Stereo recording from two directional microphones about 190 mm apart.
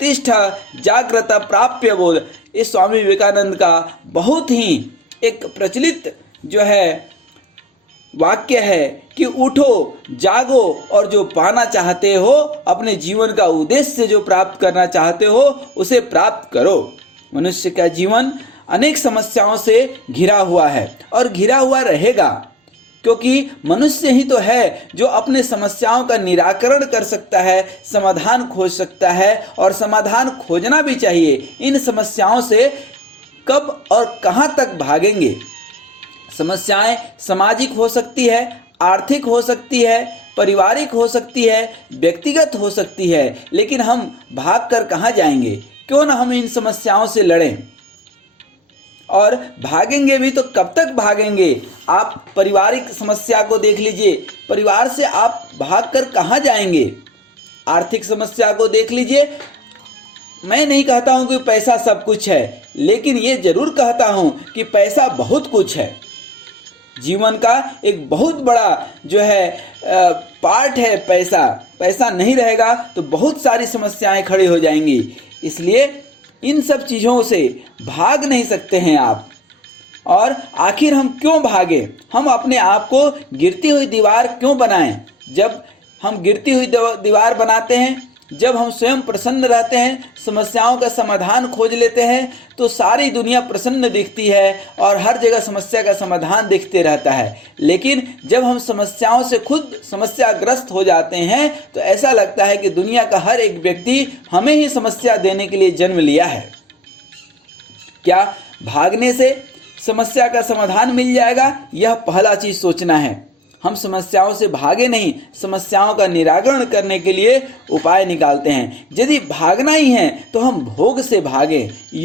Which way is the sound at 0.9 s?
25° left (ahead or behind).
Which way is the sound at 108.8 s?
40° left (ahead or behind).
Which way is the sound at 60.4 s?
25° left (ahead or behind).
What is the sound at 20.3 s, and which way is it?
Speech, 30° left (ahead or behind).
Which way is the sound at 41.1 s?
25° left (ahead or behind).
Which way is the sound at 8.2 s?
30° left (ahead or behind).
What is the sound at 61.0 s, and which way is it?
Speech, 25° left (ahead or behind).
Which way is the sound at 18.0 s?
25° left (ahead or behind).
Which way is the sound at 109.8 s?
30° left (ahead or behind).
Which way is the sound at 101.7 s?
25° left (ahead or behind).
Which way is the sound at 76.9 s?
25° left (ahead or behind).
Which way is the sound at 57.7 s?
25° left (ahead or behind).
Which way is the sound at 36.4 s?
30° left (ahead or behind).